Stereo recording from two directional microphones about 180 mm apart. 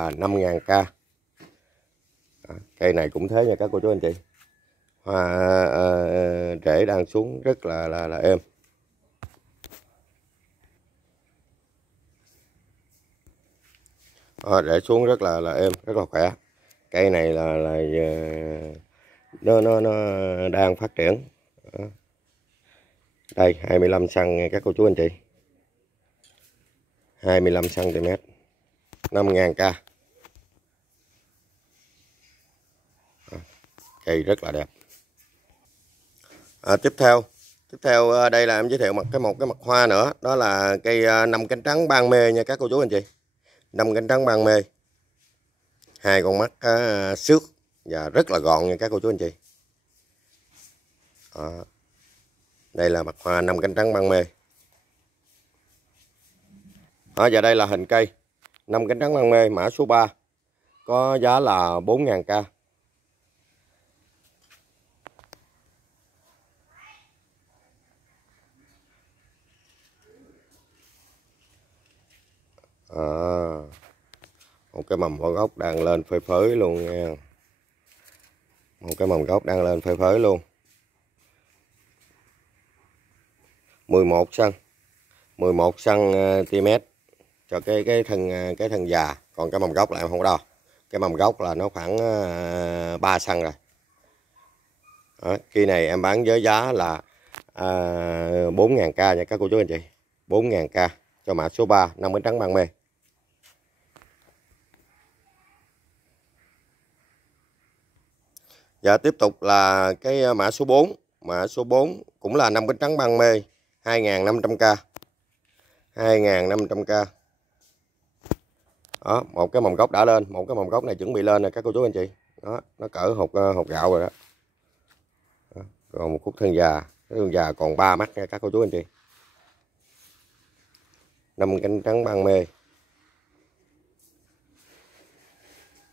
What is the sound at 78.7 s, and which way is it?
Speech, centre (ahead or behind).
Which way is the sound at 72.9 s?
5° right (ahead or behind).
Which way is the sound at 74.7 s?
5° right (ahead or behind).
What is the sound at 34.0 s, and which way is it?
Speech, 5° right (ahead or behind).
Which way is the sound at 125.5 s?
10° right (ahead or behind).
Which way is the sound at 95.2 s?
Centre (ahead or behind).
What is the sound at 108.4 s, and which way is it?
Speech, centre (ahead or behind).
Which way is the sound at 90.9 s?
Centre (ahead or behind).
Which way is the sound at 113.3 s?
Centre (ahead or behind).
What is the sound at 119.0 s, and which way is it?
Speech, 5° right (ahead or behind).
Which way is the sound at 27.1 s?
20° left (ahead or behind).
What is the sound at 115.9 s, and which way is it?
Speech, centre (ahead or behind).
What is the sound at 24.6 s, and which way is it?
Speech, 10° left (ahead or behind).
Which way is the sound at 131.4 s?
5° right (ahead or behind).